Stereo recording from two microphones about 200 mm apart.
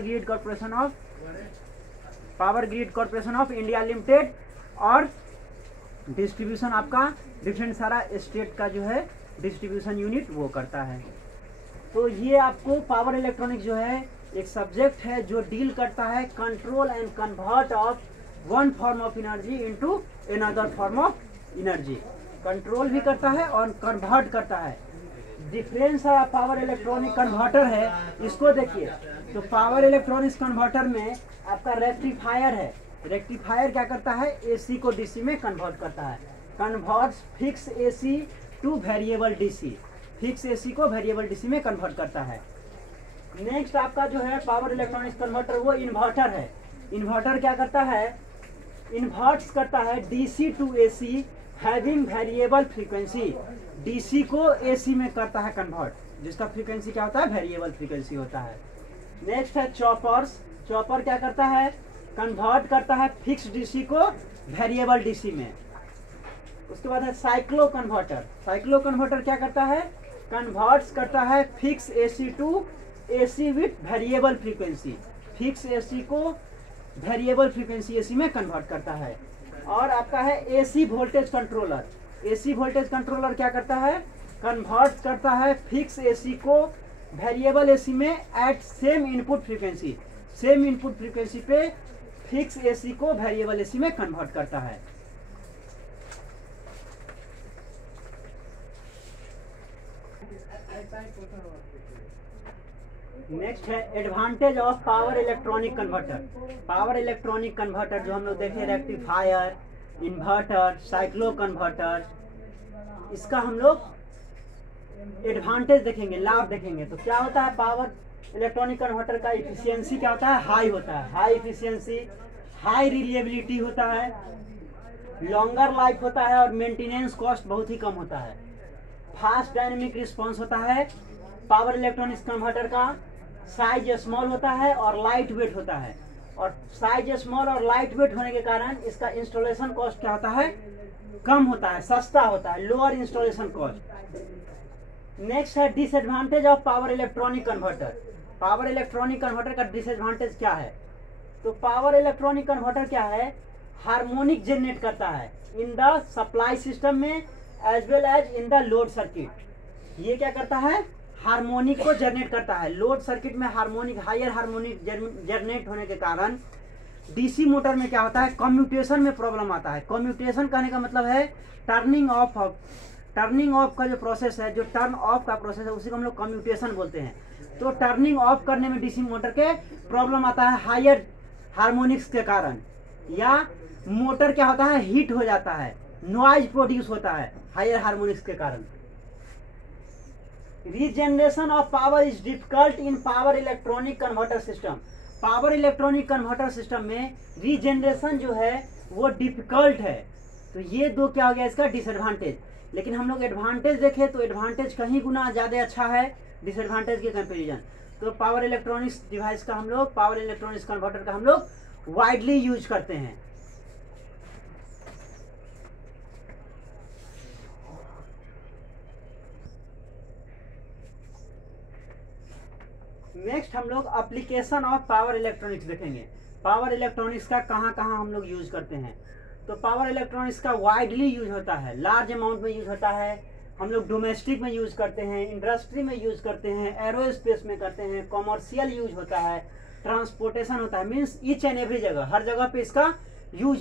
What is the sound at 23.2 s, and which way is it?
A woman's voice, 25° left (ahead or behind).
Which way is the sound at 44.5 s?
30° left (ahead or behind).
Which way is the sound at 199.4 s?
25° left (ahead or behind).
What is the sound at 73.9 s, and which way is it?
Speech, 25° left (ahead or behind).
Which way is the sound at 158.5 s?
30° left (ahead or behind).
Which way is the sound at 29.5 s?
30° left (ahead or behind).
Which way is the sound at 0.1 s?
10° left (ahead or behind).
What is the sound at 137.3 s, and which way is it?
A woman's voice, 25° left (ahead or behind).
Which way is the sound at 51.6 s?
20° left (ahead or behind).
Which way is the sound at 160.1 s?
25° left (ahead or behind).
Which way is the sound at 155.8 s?
25° left (ahead or behind).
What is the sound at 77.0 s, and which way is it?
Speech, 25° left (ahead or behind).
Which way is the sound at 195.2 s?
30° left (ahead or behind).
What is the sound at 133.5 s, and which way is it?
A woman's voice, 30° left (ahead or behind).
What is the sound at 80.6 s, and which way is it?
Speech, 30° left (ahead or behind).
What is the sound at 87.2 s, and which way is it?
Speech, 25° left (ahead or behind).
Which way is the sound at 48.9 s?
25° left (ahead or behind).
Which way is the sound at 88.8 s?
25° left (ahead or behind).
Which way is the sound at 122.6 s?
30° left (ahead or behind).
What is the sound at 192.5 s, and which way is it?
A woman's voice, 20° left (ahead or behind).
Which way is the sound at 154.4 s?
25° left (ahead or behind).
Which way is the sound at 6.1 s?
15° left (ahead or behind).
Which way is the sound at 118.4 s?
25° left (ahead or behind).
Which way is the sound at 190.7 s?
25° left (ahead or behind).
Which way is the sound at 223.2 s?
30° left (ahead or behind).